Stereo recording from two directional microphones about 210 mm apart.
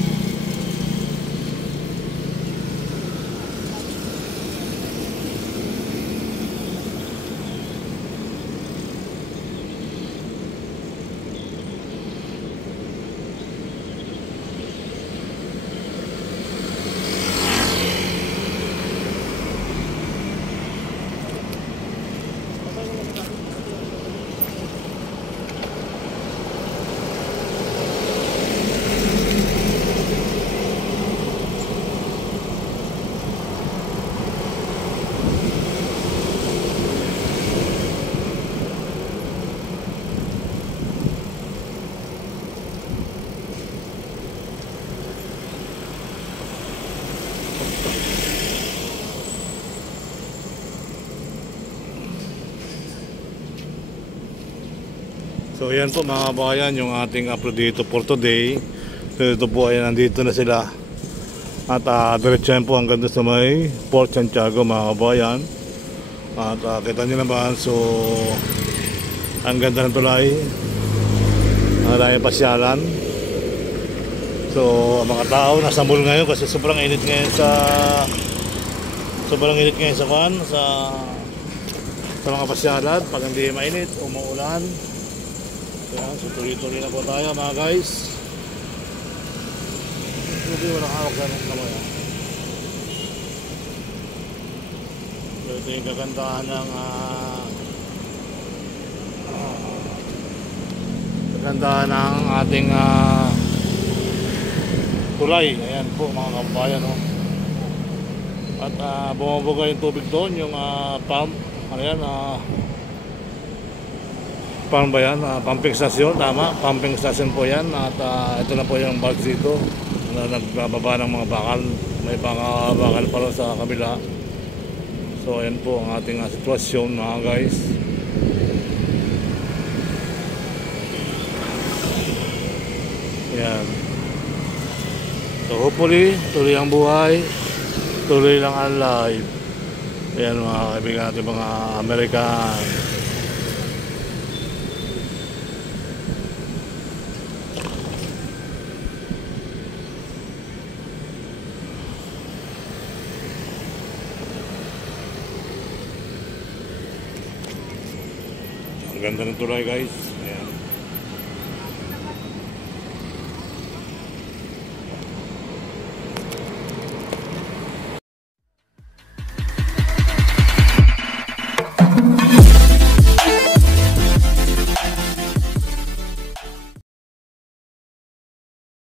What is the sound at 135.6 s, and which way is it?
Speech, 5° left (ahead or behind).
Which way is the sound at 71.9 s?
20° right (ahead or behind).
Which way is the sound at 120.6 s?
5° left (ahead or behind).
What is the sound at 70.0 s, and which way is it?
Speech, 20° right (ahead or behind).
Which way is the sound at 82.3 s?
20° left (ahead or behind).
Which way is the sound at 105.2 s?
5° right (ahead or behind).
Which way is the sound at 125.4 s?
5° left (ahead or behind).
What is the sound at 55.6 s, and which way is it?
Speech, 10° right (ahead or behind).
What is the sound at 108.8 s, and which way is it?
Speech, 5° right (ahead or behind).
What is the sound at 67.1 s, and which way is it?
Speech, centre (ahead or behind).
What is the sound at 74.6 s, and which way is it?
Speech, centre (ahead or behind).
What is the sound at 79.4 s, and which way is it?
Speech, 35° left (ahead or behind).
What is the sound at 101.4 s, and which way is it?
Speech, 10° right (ahead or behind).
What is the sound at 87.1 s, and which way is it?
Speech, 25° right (ahead or behind).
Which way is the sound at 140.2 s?
5° right (ahead or behind).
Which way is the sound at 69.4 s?
5° right (ahead or behind).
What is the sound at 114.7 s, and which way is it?
A man's voice, 5° left (ahead or behind).